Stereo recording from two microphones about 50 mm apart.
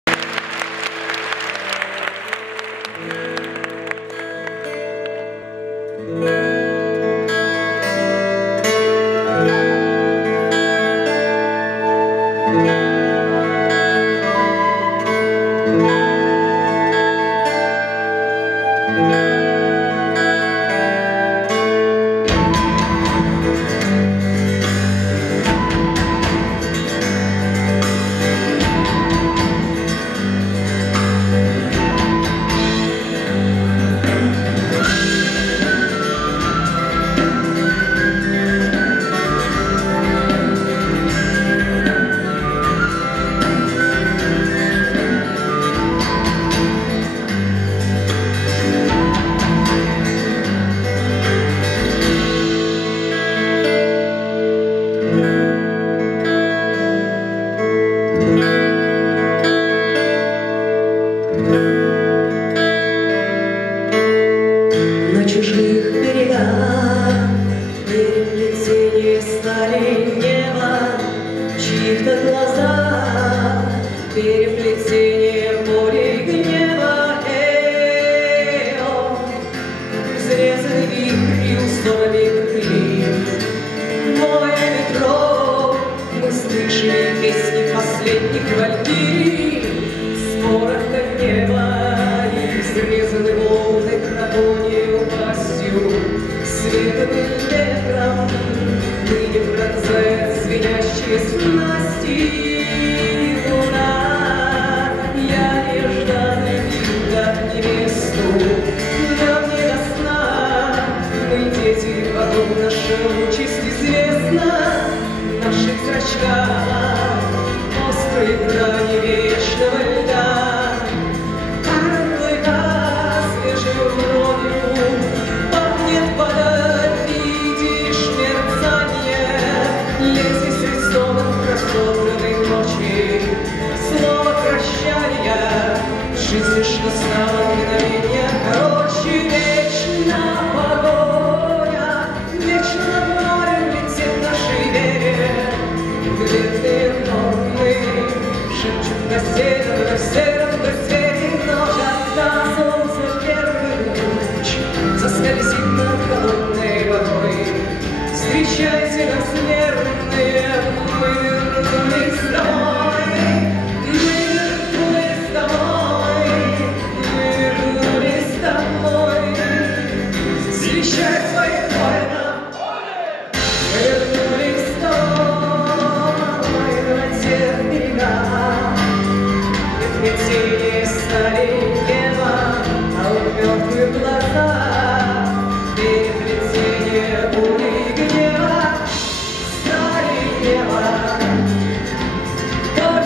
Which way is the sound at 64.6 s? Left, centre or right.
Centre.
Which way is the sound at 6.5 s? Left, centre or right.
Centre.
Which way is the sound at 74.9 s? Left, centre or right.
Centre.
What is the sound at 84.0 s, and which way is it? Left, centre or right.
Music, centre.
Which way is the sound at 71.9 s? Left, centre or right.
Centre.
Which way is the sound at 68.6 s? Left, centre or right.
Centre.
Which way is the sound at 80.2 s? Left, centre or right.
Centre.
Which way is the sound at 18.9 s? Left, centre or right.
Centre.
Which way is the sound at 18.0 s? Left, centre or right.
Left.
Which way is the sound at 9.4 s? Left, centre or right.
Centre.